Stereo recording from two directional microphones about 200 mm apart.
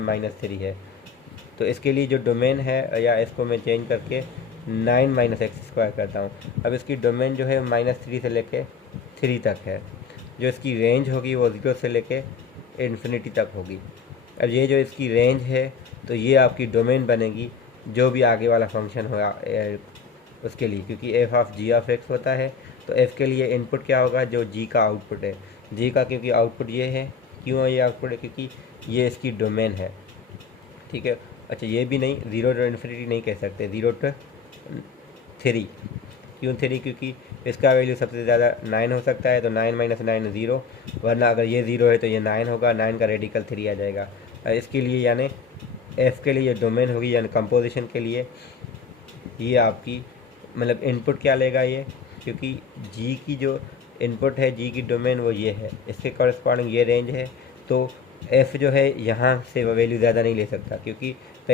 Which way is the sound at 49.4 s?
55° left (ahead or behind).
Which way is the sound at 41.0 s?
55° left (ahead or behind).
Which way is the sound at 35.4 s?
55° left (ahead or behind).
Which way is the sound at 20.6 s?
55° left (ahead or behind).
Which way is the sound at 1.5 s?
55° left (ahead or behind).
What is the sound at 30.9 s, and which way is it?
Speech, 55° left (ahead or behind).